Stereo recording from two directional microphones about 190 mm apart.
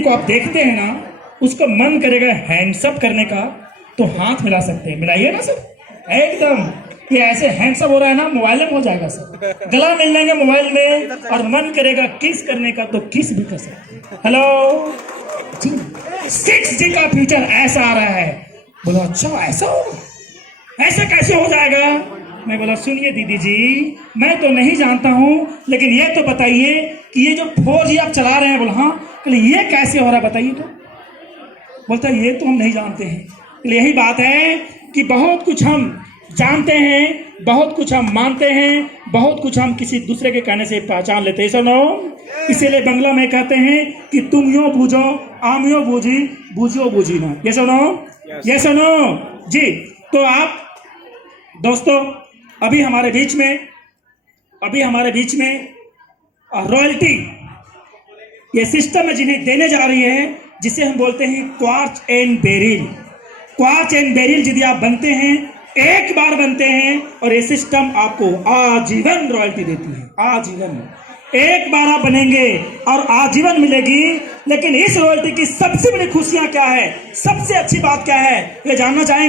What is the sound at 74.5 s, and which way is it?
A woman's voice, 40° right (ahead or behind).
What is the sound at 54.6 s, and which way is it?
A man's voice, 50° right (ahead or behind).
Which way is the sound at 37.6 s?
65° right (ahead or behind).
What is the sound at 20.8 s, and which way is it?
A woman's voice, 55° right (ahead or behind).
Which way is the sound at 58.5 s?
50° right (ahead or behind).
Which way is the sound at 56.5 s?
50° right (ahead or behind).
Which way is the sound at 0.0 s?
60° right (ahead or behind).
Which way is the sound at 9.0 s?
55° right (ahead or behind).